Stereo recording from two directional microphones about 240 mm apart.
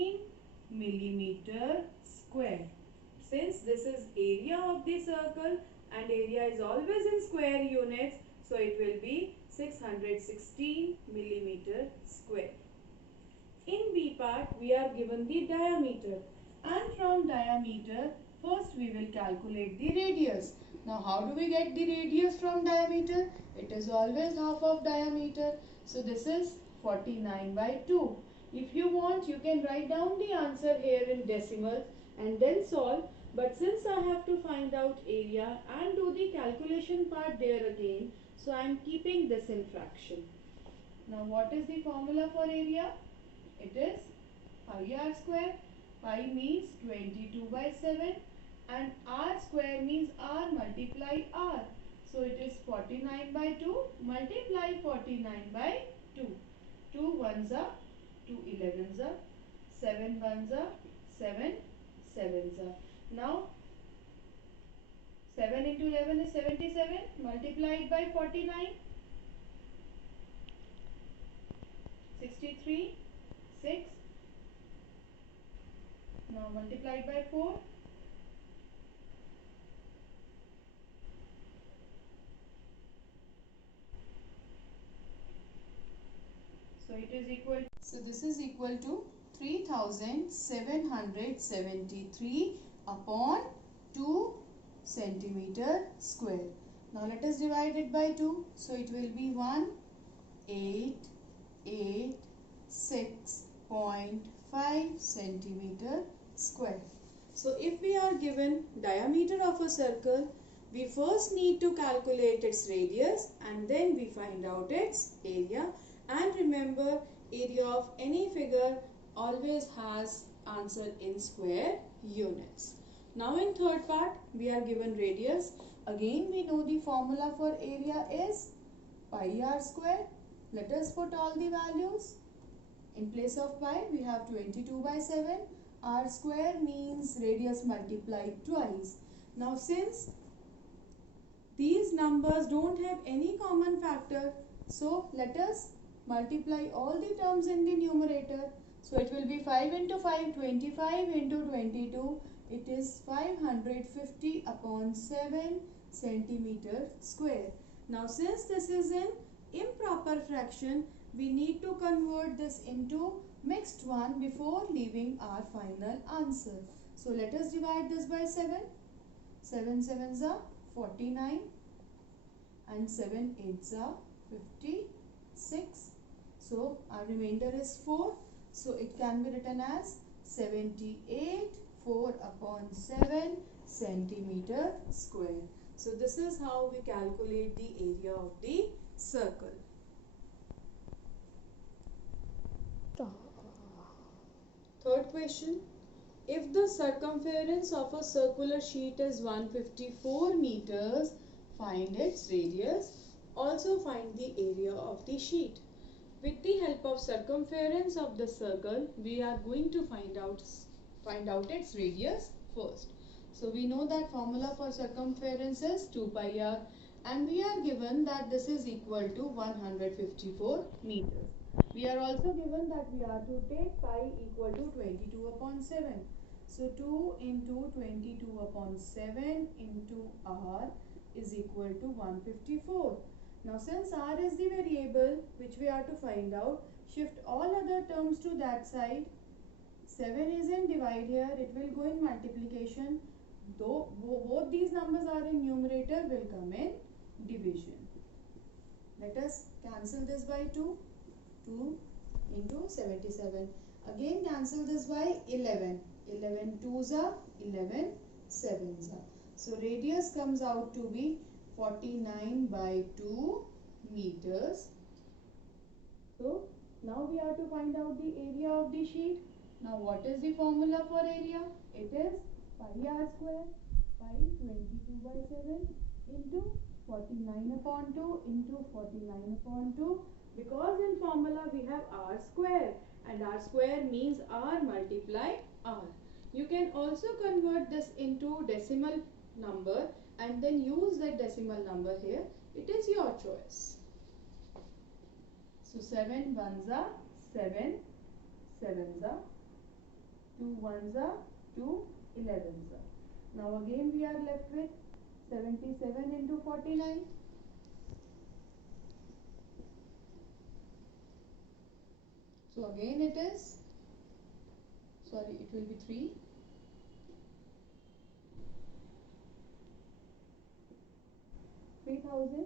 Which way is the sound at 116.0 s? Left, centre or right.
Right.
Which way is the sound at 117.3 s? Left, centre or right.
Right.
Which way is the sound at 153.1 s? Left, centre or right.
Centre.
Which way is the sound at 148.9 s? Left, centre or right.
Centre.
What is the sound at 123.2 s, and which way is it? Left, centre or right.
A woman's voice, right.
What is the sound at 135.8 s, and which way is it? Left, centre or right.
A woman's voice, centre.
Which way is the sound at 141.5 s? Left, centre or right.
Right.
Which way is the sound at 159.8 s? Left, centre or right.
Right.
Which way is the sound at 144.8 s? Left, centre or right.
Centre.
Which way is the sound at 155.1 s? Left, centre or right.
Centre.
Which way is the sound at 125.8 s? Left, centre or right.
Centre.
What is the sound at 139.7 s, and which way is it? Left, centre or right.
A woman's voice, right.